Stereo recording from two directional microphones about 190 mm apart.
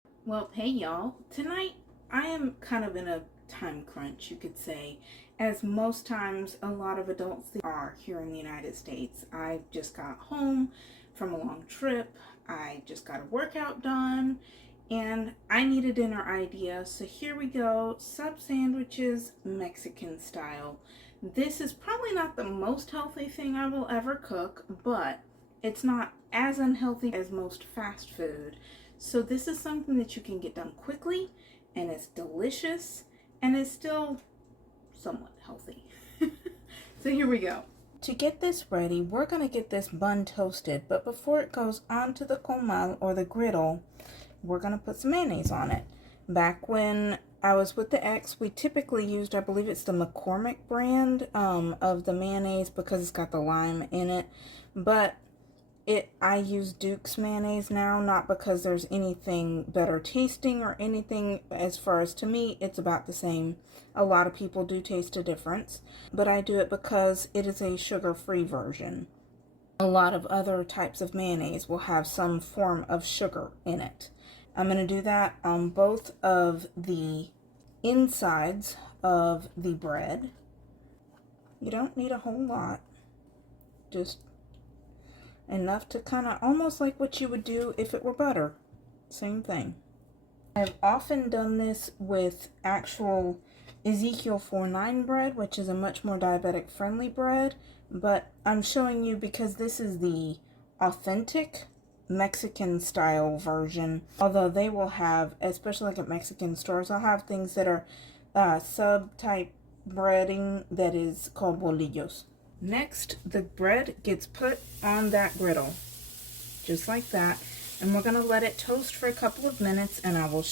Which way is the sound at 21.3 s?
5° left (ahead or behind).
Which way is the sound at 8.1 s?
5° left (ahead or behind).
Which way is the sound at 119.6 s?
55° right (ahead or behind).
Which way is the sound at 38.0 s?
20° left (ahead or behind).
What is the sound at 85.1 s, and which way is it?
Speech, 25° left (ahead or behind).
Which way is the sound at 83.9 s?
25° left (ahead or behind).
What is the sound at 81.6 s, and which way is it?
Speech, 25° left (ahead or behind).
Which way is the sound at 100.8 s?
20° left (ahead or behind).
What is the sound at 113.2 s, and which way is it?
Speech, 55° right (ahead or behind).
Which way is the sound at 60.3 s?
25° left (ahead or behind).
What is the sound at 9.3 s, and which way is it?
A woman's voice, 5° left (ahead or behind).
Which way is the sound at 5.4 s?
5° left (ahead or behind).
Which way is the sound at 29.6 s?
5° left (ahead or behind).